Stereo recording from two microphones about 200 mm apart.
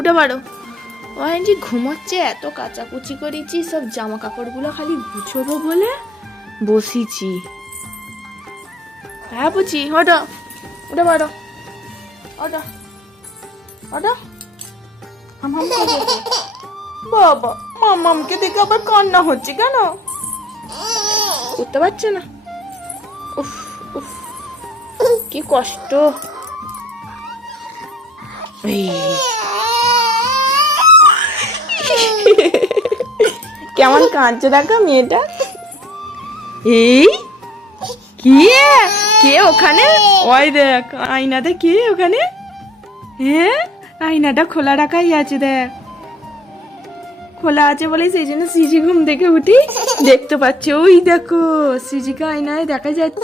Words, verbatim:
উঠে পারো। অয়নজি ঘুমোচ্ছে, এত কাচাকুচি করেছি, সব জামা কাপড়গুলো খালি গুছোবো বলে বসিছি। হ্যাঁ বুঝি, ওঠো উঠে পারো, ওঠো ওঠো। বাবা মামামকে দেখে আবার কান্না হচ্ছে কেন? উঠতে পারছে না? উফ উফ কি কষ্ট। কেমন কাঁদছে দেখা মেয়েটা। এই কে কে ওখানে? ওই দেখ আয়নাতে কে ওখানে? হ্যাঁ আয়নাটা খোলা রাখাই আছে, দেখ খোলা আছে বলে সেই জন্য সিজি ঘুম দেখে উঠি দেখতে পাচ্ছে। ওই দেখো সিজিকে আয়নায় দেখা যাচ্ছে।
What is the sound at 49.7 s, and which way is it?
A woman's voice, 10° right (ahead or behind).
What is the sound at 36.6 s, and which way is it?
A woman's voice, 5° left (ahead or behind).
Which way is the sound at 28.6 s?
Centre (ahead or behind).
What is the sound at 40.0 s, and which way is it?
A woman's voice, 15° left (ahead or behind).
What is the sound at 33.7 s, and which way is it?
Speech, 5° right (ahead or behind).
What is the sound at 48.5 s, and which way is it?
A woman's voice, 5° left (ahead or behind).